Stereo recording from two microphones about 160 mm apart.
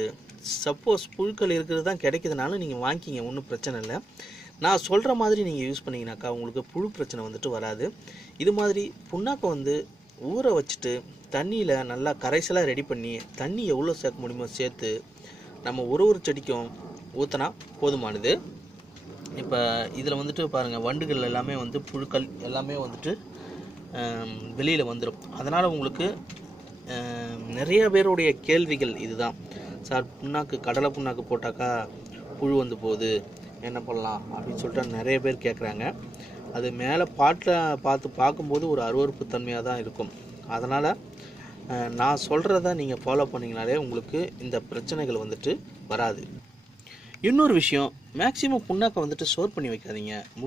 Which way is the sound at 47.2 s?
10° right (ahead or behind).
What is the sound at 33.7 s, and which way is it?
A man's voice, 15° right (ahead or behind).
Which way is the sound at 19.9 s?
Centre (ahead or behind).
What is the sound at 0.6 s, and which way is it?
Speech, centre (ahead or behind).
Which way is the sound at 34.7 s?
Centre (ahead or behind).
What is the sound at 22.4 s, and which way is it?
Speech, 20° right (ahead or behind).